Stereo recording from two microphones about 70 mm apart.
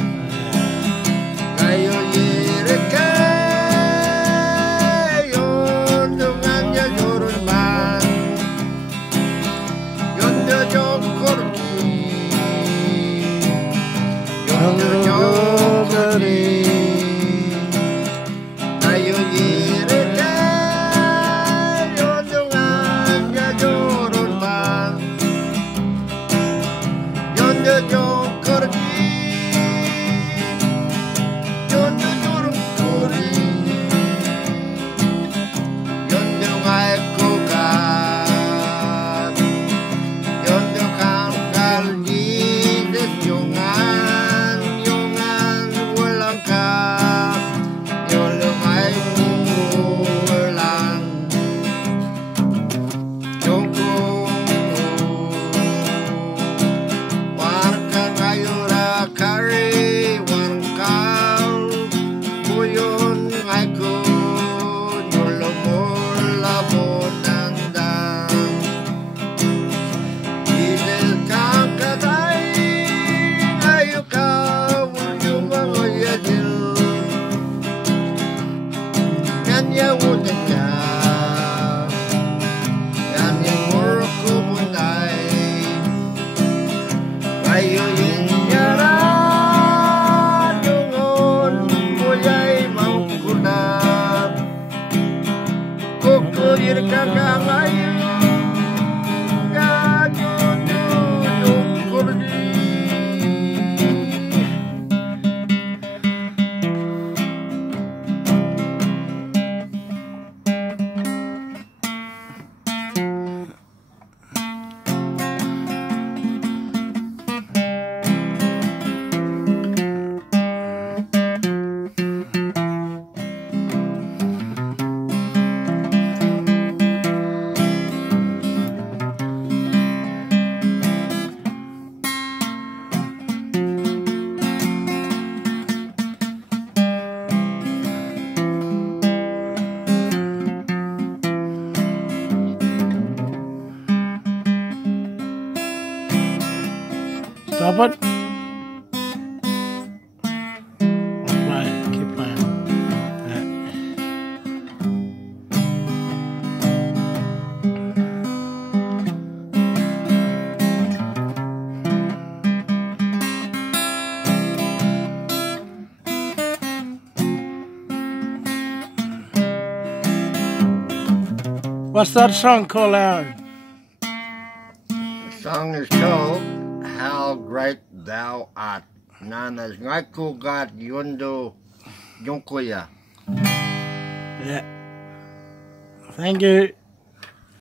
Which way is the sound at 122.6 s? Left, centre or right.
Left.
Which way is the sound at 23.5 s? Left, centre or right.
Centre.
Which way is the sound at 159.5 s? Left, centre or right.
Left.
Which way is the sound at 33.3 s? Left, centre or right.
Centre.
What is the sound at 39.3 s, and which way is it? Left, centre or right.
Music, left.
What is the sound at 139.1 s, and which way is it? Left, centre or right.
Music, left.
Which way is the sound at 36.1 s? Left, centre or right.
Centre.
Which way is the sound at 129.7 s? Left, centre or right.
Left.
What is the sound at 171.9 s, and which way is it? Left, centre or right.
Speech, centre.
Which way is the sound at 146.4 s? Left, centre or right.
Left.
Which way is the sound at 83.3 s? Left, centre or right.
Centre.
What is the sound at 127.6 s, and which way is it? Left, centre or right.
Music, left.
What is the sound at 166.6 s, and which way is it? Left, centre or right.
Music, left.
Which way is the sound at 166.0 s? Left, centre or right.
Left.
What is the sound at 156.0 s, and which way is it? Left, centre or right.
Music, left.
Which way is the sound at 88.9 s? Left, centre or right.
Centre.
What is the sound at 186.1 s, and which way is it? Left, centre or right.
Speech, centre.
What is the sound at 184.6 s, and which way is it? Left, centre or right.
Music, left.